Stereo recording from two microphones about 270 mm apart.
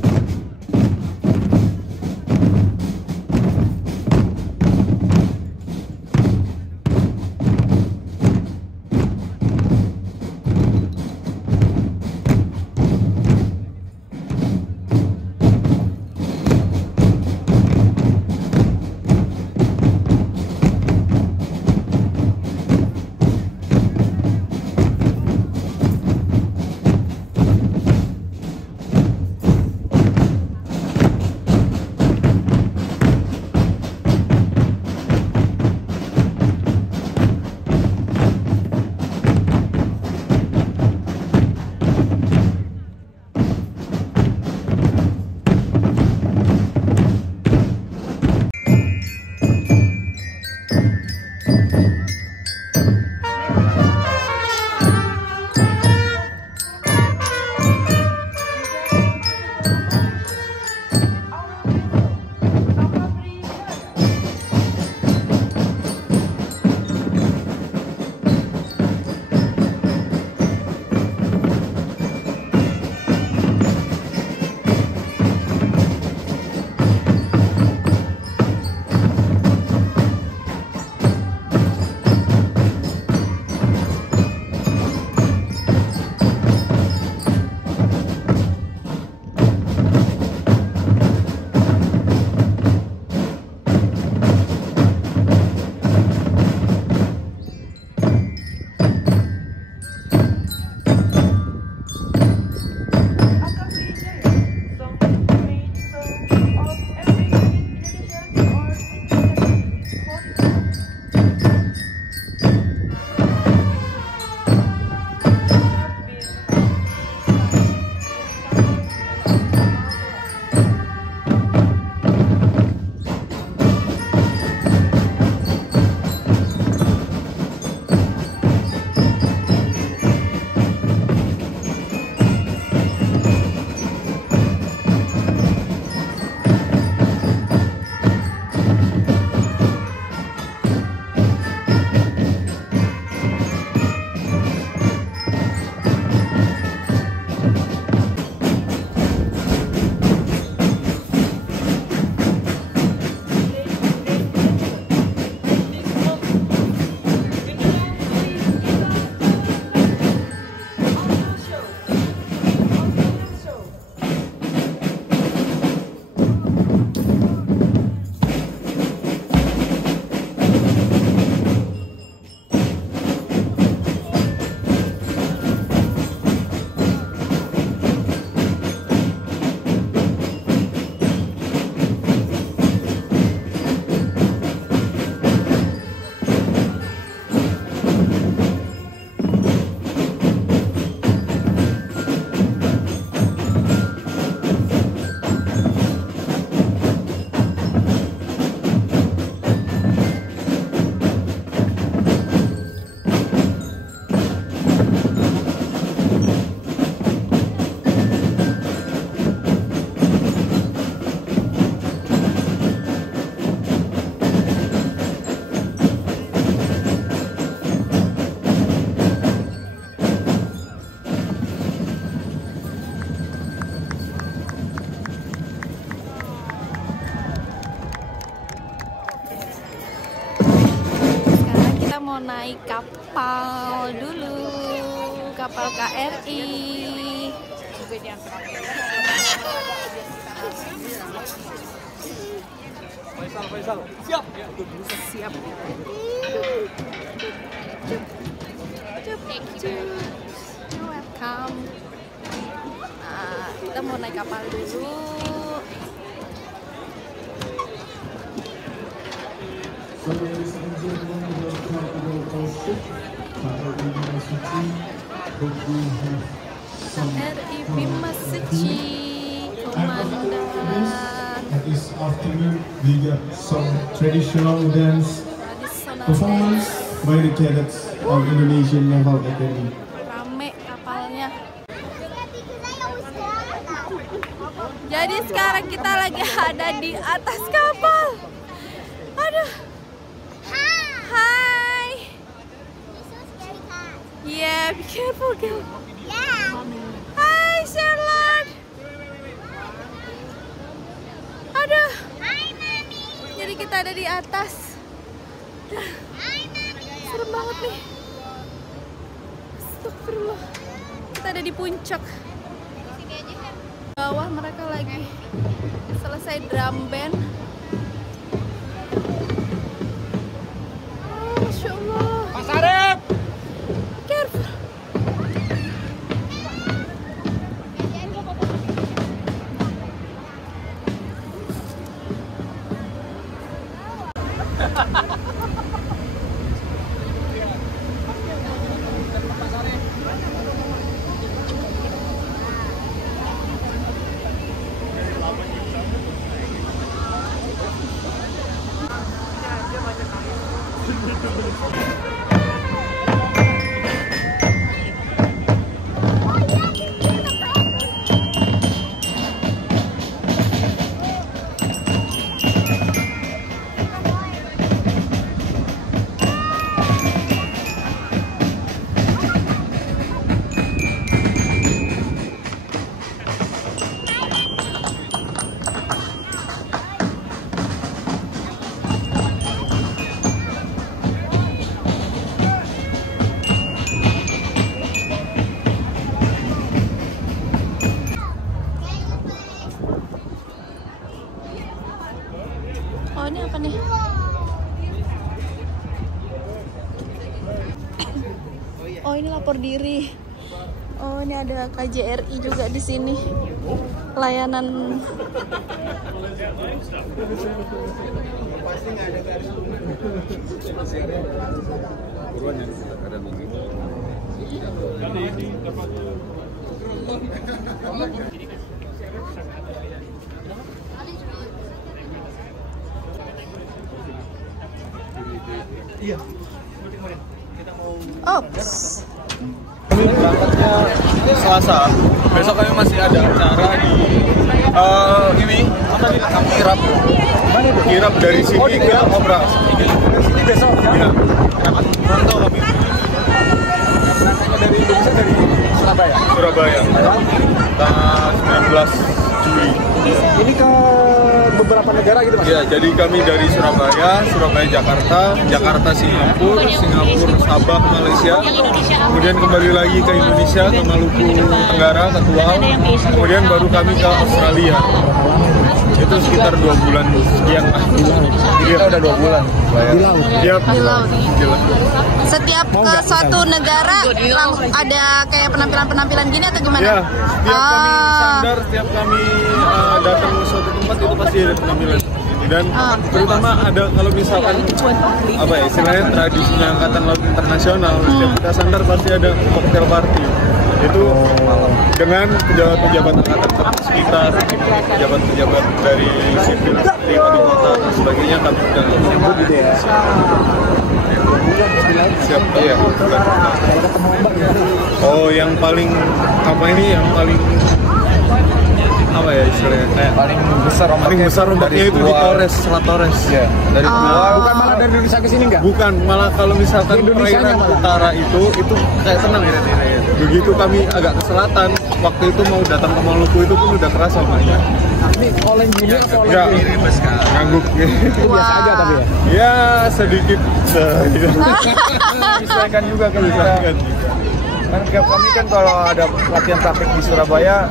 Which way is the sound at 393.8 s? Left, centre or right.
Right.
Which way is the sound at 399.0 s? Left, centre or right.
Right.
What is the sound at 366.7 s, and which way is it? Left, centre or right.
Music, right.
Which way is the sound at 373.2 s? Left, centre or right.
Right.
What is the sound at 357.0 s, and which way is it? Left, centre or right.
Music, centre.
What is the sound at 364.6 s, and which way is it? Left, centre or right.
Music, right.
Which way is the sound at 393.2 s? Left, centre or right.
Centre.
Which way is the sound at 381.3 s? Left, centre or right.
Left.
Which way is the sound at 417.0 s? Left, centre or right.
Left.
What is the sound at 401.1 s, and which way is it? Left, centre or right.
Speech, centre.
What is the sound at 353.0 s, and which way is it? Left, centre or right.
Music, centre.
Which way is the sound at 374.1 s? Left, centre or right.
Right.